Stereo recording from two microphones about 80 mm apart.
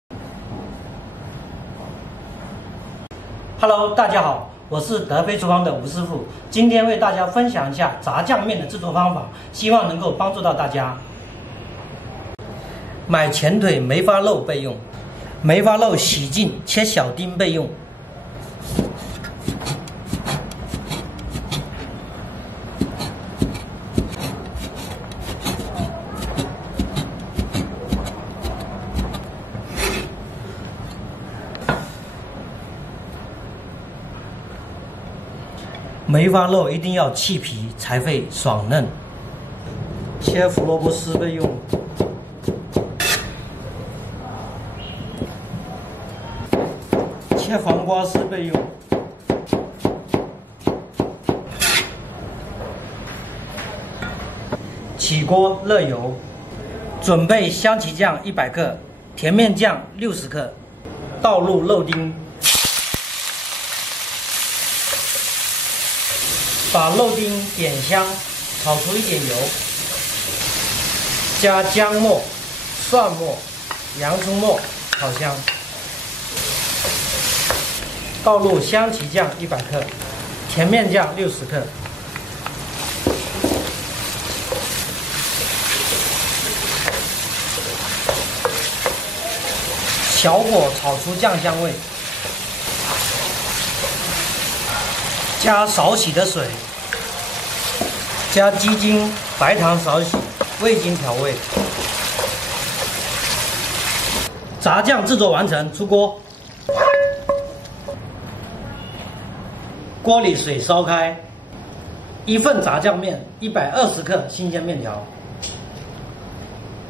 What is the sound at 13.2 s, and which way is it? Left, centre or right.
Speech, centre.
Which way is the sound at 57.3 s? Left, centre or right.
Centre.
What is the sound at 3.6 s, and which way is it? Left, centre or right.
A man's voice, centre.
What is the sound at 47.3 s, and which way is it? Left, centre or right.
Chopping, left.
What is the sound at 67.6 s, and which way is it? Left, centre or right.
Speech, centre.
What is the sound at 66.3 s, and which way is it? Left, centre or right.
Frying, centre.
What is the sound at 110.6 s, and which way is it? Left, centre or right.
A man's voice, centre.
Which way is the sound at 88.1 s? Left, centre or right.
Centre.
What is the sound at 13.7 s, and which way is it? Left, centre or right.
A man's voice, centre.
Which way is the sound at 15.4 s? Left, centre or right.
Centre.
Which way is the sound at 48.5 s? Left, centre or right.
Right.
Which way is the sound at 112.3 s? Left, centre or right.
Centre.